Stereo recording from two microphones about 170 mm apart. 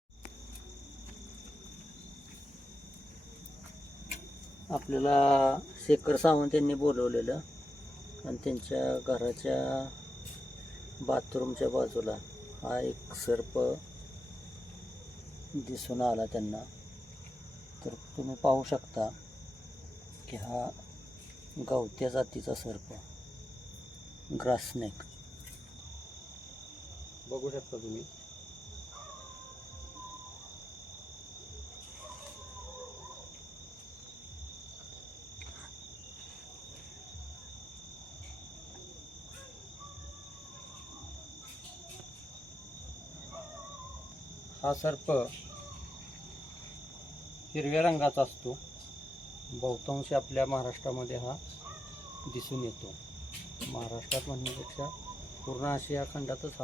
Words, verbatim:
आपल्याला शेखर सावंत यांनी बोलवलेलं आणि त्यांच्या घराच्या बाथरूमच्या बाजूला हा एक सर्प दिसून आला त्यांना. तर तुम्ही पाहू शकता की हा गवत्या जातीचा सर्प ग्रास स्नेक बघू शकता तुम्ही. हा सर्प हिरव्या रंगाचा असतो. बहुतांश आपल्या महाराष्ट्रामध्ये हा दिसून येतो. महाराष्ट्रात म्हणण्यापेक्षा पूर्ण आशिया खंडातच हा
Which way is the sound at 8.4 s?
5° left (ahead or behind).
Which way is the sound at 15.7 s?
Centre (ahead or behind).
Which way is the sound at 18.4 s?
Centre (ahead or behind).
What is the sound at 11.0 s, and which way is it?
Speech, 5° left (ahead or behind).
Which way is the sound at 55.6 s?
15° left (ahead or behind).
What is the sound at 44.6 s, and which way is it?
Cricket, 15° left (ahead or behind).